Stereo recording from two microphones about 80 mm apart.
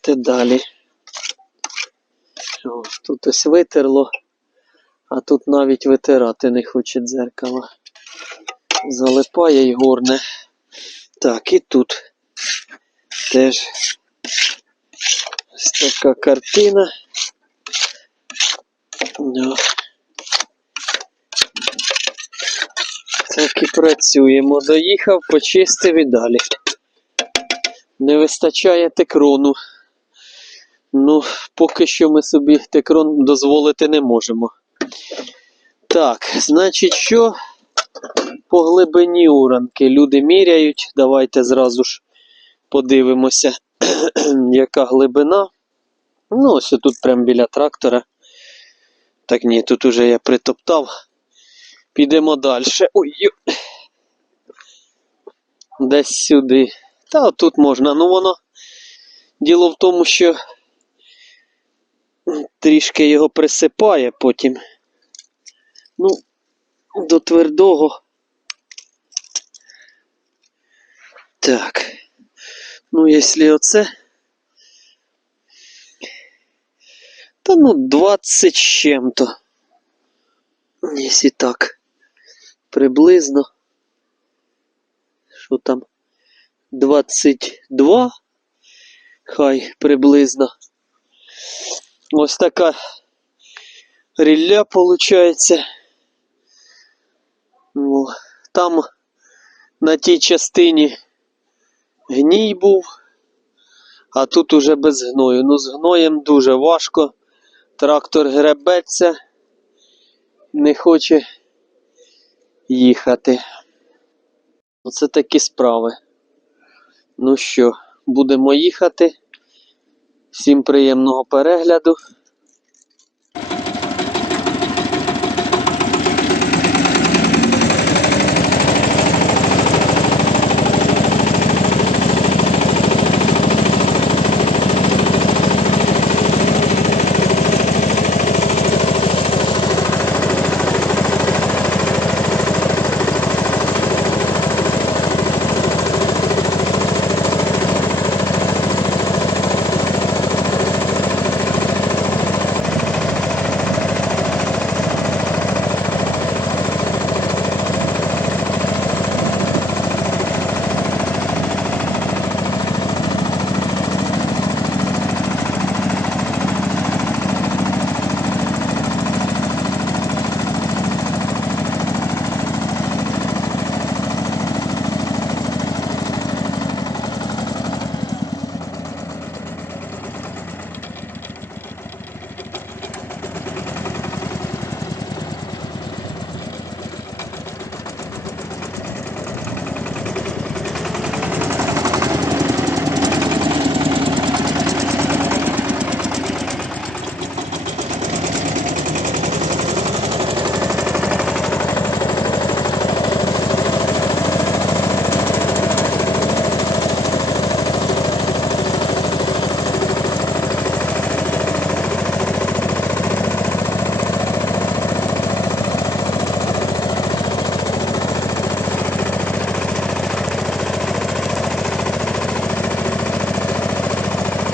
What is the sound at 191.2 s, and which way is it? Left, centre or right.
Vehicle, right.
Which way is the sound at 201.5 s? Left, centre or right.
Left.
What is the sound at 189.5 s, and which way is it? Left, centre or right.
Vehicle, centre.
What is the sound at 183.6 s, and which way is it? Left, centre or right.
Vehicle, left.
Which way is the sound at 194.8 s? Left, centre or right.
Right.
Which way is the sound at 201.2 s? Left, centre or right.
Centre.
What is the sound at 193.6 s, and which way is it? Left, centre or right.
Vehicle, right.